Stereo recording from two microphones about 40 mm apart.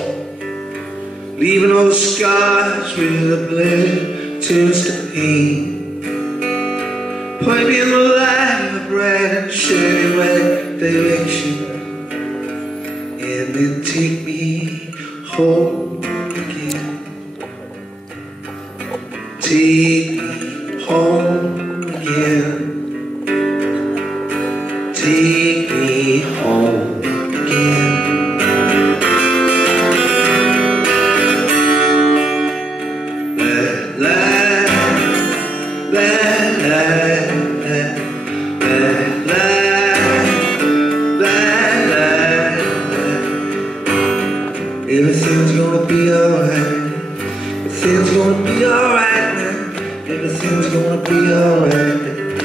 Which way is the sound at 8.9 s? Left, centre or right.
Centre.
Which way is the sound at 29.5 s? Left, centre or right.
Right.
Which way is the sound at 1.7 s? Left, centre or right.
Centre.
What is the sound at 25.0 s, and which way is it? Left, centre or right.
Music, centre.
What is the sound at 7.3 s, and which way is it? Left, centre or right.
Music, centre.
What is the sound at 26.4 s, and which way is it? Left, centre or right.
Music, right.